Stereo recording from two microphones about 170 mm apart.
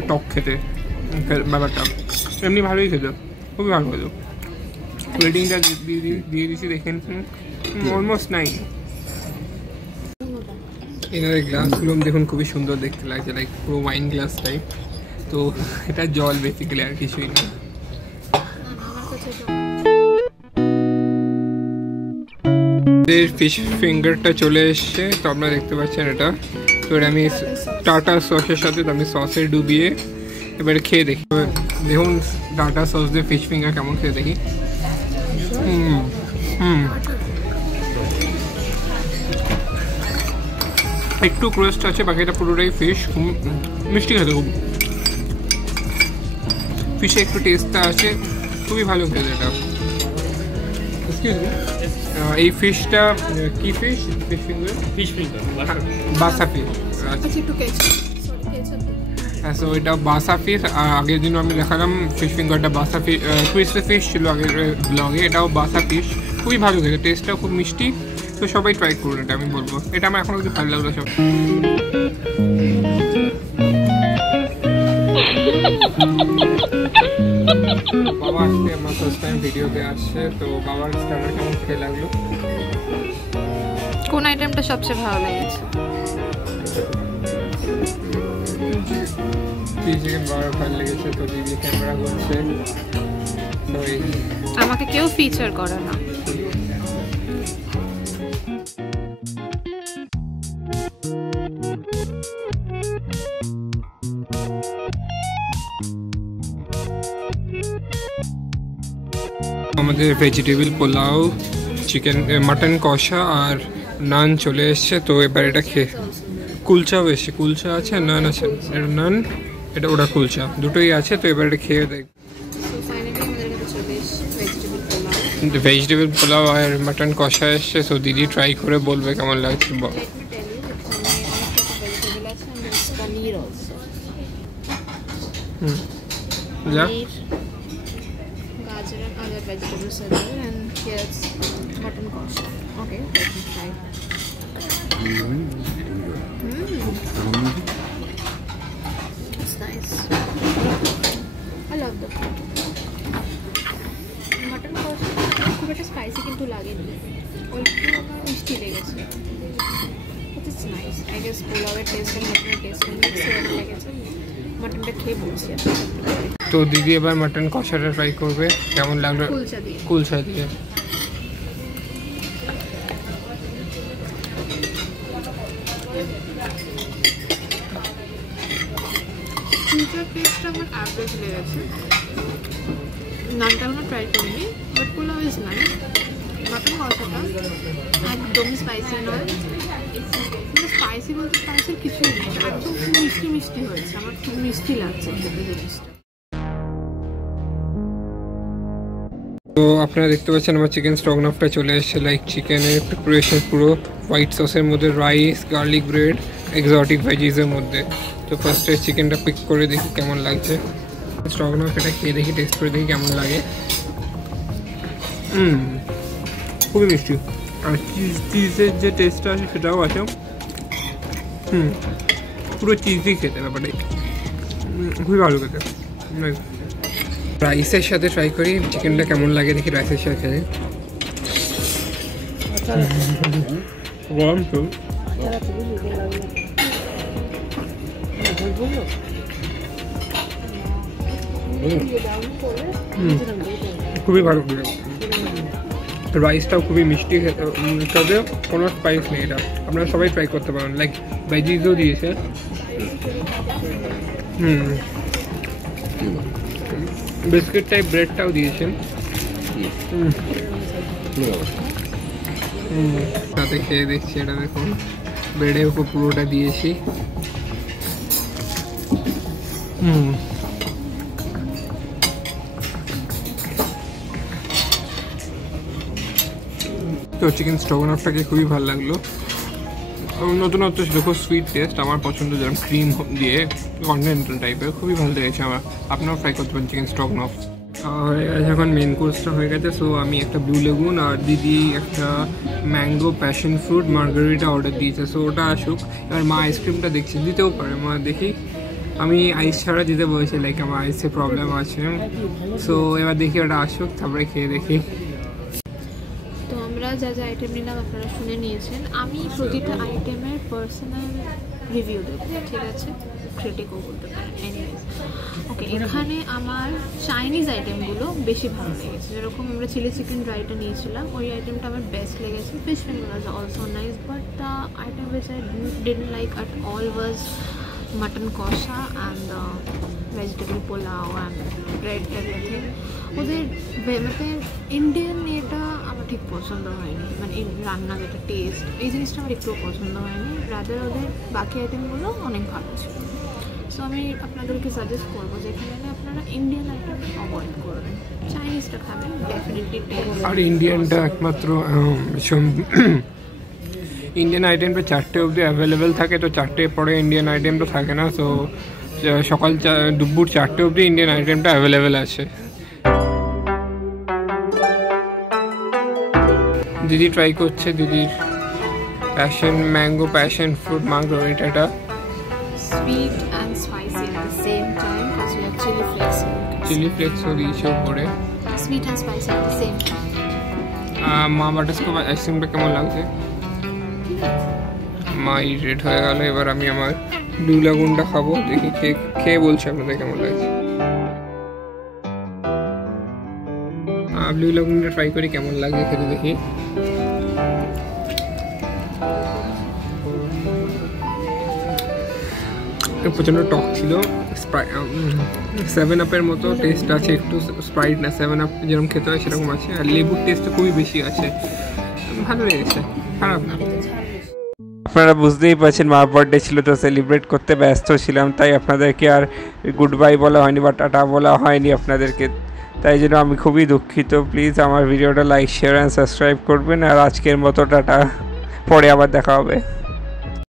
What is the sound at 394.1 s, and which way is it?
Speech, 5° left (ahead or behind).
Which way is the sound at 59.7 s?
Centre (ahead or behind).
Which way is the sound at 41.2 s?
10° left (ahead or behind).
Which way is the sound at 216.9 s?
15° left (ahead or behind).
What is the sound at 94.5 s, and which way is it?
Speech, centre (ahead or behind).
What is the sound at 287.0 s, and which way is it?
Speech, 15° left (ahead or behind).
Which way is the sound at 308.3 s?
5° left (ahead or behind).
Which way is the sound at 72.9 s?
Centre (ahead or behind).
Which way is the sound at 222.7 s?
15° left (ahead or behind).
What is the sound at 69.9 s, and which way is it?
Speech, 5° left (ahead or behind).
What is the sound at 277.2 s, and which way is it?
Speech, 15° left (ahead or behind).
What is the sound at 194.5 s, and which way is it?
Speech, 15° left (ahead or behind).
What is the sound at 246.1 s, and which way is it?
Speech, 10° right (ahead or behind).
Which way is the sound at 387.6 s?
Centre (ahead or behind).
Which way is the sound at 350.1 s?
10° left (ahead or behind).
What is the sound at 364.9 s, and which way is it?
Music, centre (ahead or behind).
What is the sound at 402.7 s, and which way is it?
Speech, centre (ahead or behind).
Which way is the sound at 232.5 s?
10° right (ahead or behind).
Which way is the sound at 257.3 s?
10° right (ahead or behind).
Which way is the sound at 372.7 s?
10° left (ahead or behind).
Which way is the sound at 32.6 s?
10° left (ahead or behind).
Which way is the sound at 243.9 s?
10° right (ahead or behind).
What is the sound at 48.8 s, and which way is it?
Speech, 15° left (ahead or behind).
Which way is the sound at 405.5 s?
5° left (ahead or behind).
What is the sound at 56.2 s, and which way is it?
Speech, 10° left (ahead or behind).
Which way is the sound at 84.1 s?
5° left (ahead or behind).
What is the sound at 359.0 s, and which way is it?
Speech, 10° left (ahead or behind).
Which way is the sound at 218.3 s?
15° left (ahead or behind).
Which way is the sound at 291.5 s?
20° left (ahead or behind).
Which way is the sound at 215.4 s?
15° left (ahead or behind).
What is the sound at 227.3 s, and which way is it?
Speech, centre (ahead or behind).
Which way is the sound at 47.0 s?
15° left (ahead or behind).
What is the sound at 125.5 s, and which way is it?
Speech, 5° left (ahead or behind).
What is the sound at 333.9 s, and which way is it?
A woman's voice, 10° left (ahead or behind).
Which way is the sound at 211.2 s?
10° left (ahead or behind).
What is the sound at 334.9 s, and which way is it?
Music, 15° left (ahead or behind).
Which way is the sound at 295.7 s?
Centre (ahead or behind).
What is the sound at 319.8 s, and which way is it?
A woman's voice, 15° left (ahead or behind).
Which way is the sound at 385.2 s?
Centre (ahead or behind).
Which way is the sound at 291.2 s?
Centre (ahead or behind).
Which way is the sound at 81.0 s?
Centre (ahead or behind).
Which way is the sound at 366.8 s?
10° left (ahead or behind).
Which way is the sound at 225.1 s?
15° left (ahead or behind).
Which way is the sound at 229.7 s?
15° right (ahead or behind).